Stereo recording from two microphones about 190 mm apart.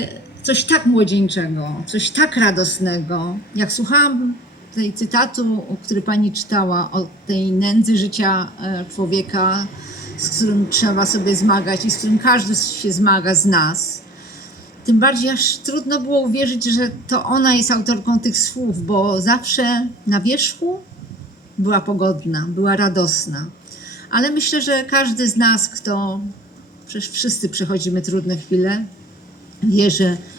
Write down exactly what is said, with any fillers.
coś tak młodzieńczego, coś tak radosnego. Jak słuchałam tej cytatu, który pani czytała, o tej nędzy życia człowieka, z którym trzeba sobie zmagać i z którym każdy się zmaga z nas, tym bardziej aż trudno było uwierzyć, że to ona jest autorką tych słów, bo zawsze na wierzchu była pogodna, była radosna. Ale myślę, że każdy z nas, kto, przecież wszyscy przechodzimy trudne chwile, wie, że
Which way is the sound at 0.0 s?
65° left (ahead or behind).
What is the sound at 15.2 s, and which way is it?
Speech, 55° left (ahead or behind).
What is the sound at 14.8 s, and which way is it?
Speech, 55° left (ahead or behind).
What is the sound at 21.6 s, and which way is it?
Speech, 55° left (ahead or behind).